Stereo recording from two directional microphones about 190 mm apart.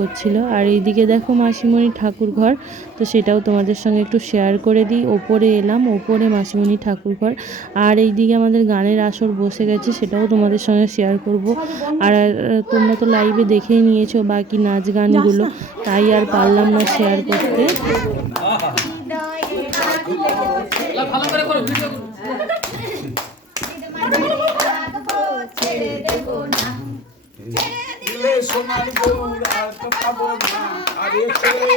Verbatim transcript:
হচ্ছিল। আর এইদিকে দেখো মাসিমণি ঠাকুর ঘর, তো সেটাও তোমাদের সঙ্গে একটু শেয়ার করে দিই। ওপরে এলাম, ওপরে মাসিমণি ঠাকুর ঘর। আর এইদিকে আমাদের গানের আসর বসে গেছে, সেটাও তোমাদের সঙ্গে শেয়ার করব। আর তোমরা তো লাইভে দেখেই নিয়েছো বাকি নাচ গানগুলো, তাই আর পারলাম না শেয়ার করতে। সোনার গৌর আর তো পাবো না।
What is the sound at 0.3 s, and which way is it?
Speech, 40° right (ahead or behind).